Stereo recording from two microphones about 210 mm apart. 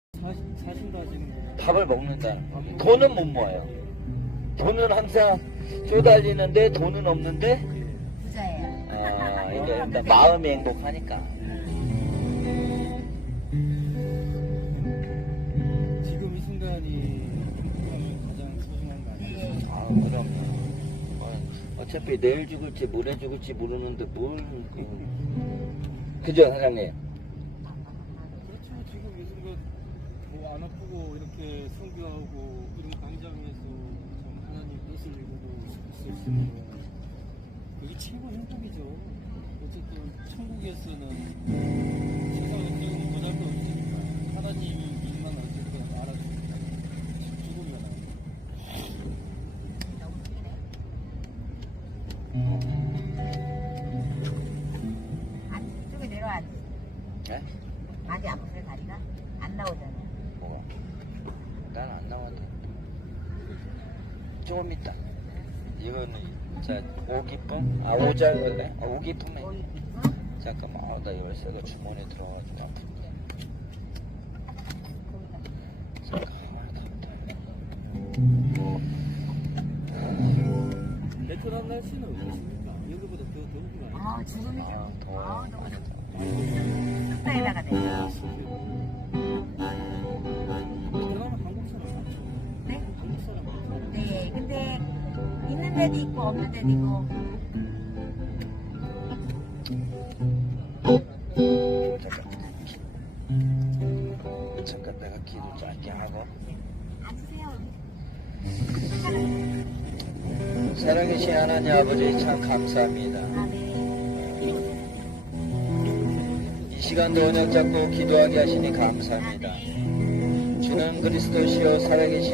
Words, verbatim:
사신다 지금. 밥을 먹는다. 돈은 못 모아요. 돈은 항상 쪼달리는데 돈은 없는데 부자예요. 아, 이게 일단 마음이 행복하니까. 지금 이 순간이 가장 소중한 거 아니에요? 네. 아, 그럼요. 어차피 내일 죽을지 모레 죽을지 모르는데 뭘 그... 그죠 사장님? 그렇죠. 지금 이 순간 뭐 안 아프고 이렇게 성교하고 이런 광장에서 참 하나님 뜻을 이루고 있을 수 있는 그게 최고 행복이죠. 어쨌든 천국에서는 세상에 지금 보잘것 없으니까 하나님 일만 어쨌든 알아주니까 죽으면 안쪽에 내려왔지. 네? 많이 아프세요 다리가? 안 나오잖아요. 뭐가? 난 안 나왔는데. 조금 있다. 이거는 자 오기쁨? 아 오장을래? 아, 오기쁨에. 잠깐만. 아, 나 열쇠가 주머니에 들어가지고 아픈데. 잠깐. 베트남 날씨는 어떻습니까? 여기보다 더 더운 거 아니에요? 아, 죽음이죠. 아, 더워. 아, 너무 덥다. 습다에다가 돼. 베트남은 한국 사람 맞죠? 네? 한국 사람 맞죠? 네, 근데 있는 데도 있고 없는 데도 있고. 잠깐. 잠깐 내가 기도 짧게 하고. 앉으세요. 사랑이신 하나님 아버지 참 감사합니다. 이 시간도 언약 잡고 기도하게 하시니 감사합니다. 주는 그리스도시요 살아계신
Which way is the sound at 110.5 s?
45° right (ahead or behind).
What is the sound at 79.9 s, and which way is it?
Music, 45° right (ahead or behind).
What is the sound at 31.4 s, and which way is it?
Speech, 40° right (ahead or behind).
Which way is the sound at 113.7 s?
40° right (ahead or behind).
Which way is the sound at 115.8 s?
40° right (ahead or behind).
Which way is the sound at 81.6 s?
45° right (ahead or behind).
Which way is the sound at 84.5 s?
45° right (ahead or behind).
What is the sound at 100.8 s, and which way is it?
Music, 20° right (ahead or behind).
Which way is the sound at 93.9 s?
10° right (ahead or behind).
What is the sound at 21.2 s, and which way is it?
Speech, 40° right (ahead or behind).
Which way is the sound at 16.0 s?
40° right (ahead or behind).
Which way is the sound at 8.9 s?
45° right (ahead or behind).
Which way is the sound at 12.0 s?
40° right (ahead or behind).